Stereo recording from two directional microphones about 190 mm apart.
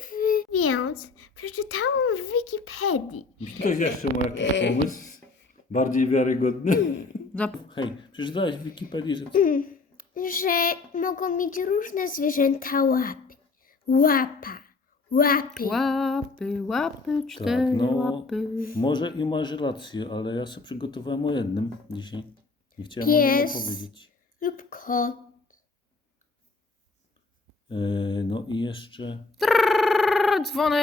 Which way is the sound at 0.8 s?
90° left.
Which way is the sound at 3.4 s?
40° left (ahead or behind).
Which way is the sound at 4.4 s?
70° left (ahead or behind).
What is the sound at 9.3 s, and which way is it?
A woman's voice, 45° left (ahead or behind).